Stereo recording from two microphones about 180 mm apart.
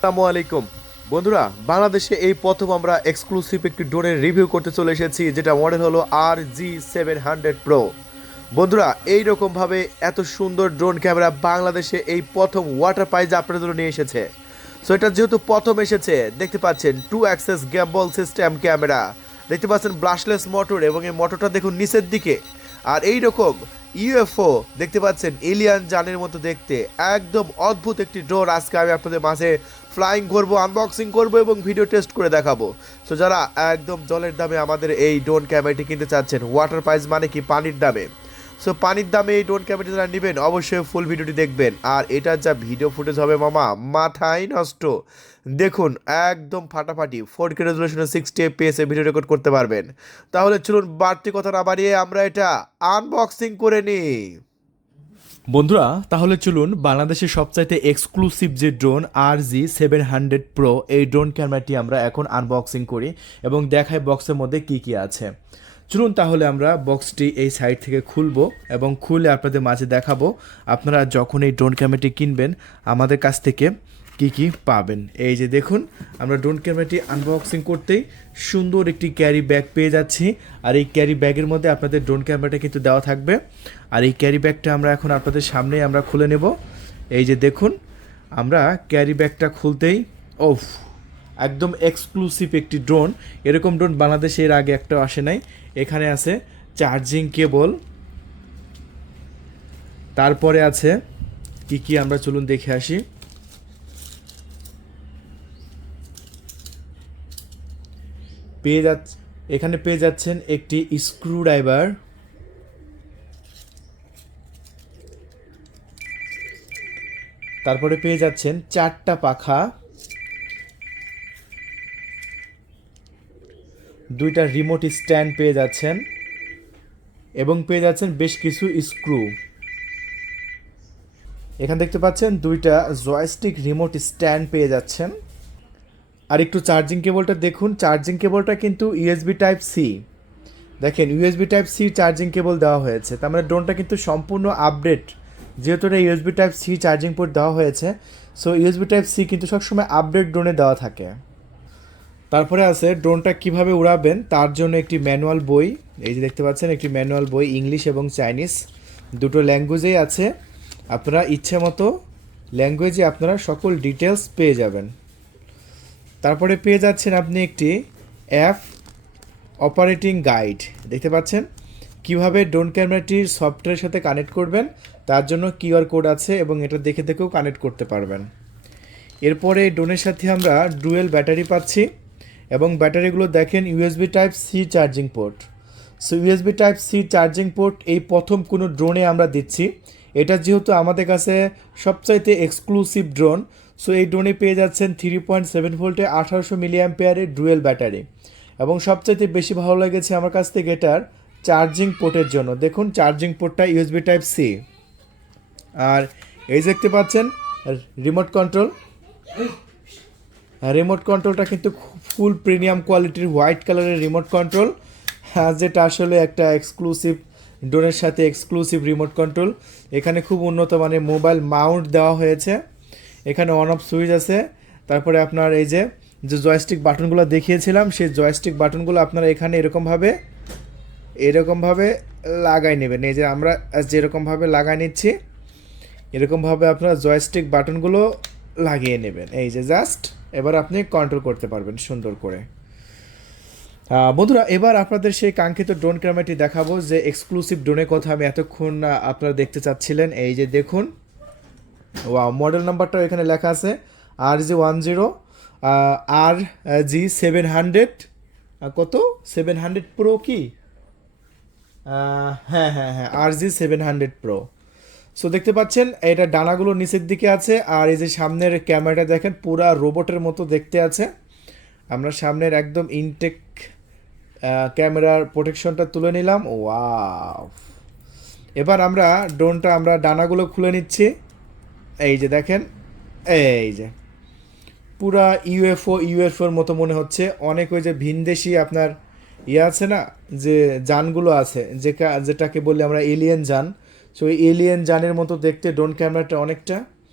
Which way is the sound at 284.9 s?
40° right (ahead or behind).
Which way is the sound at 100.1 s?
55° right (ahead or behind).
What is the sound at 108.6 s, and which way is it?
Speech, 30° right (ahead or behind).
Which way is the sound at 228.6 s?
40° right (ahead or behind).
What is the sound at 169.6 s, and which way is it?
Speech, 40° right (ahead or behind).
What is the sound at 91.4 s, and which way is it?
Speech, 25° right (ahead or behind).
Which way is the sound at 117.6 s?
30° right (ahead or behind).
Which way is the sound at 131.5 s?
25° right (ahead or behind).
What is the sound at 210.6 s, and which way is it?
Speech, 30° right (ahead or behind).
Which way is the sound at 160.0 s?
30° right (ahead or behind).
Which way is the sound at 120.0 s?
15° right (ahead or behind).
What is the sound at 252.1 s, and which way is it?
Speech, 30° right (ahead or behind).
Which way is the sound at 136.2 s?
25° right (ahead or behind).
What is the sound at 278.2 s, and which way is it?
Speech, 40° right (ahead or behind).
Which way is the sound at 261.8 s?
70° right (ahead or behind).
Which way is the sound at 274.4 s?
35° right (ahead or behind).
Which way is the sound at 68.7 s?
50° right (ahead or behind).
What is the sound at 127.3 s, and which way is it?
Speech, 25° right (ahead or behind).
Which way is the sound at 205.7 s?
55° right (ahead or behind).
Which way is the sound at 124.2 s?
25° right (ahead or behind).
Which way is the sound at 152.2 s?
35° right (ahead or behind).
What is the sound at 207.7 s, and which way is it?
Speech, 25° right (ahead or behind).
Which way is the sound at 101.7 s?
45° right (ahead or behind).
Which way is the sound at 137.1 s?
30° right (ahead or behind).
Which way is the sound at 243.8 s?
50° right (ahead or behind).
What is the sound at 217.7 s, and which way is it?
Speech, 35° right (ahead or behind).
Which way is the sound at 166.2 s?
45° right (ahead or behind).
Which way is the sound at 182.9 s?
45° right (ahead or behind).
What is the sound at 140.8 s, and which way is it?
Speech, 25° right (ahead or behind).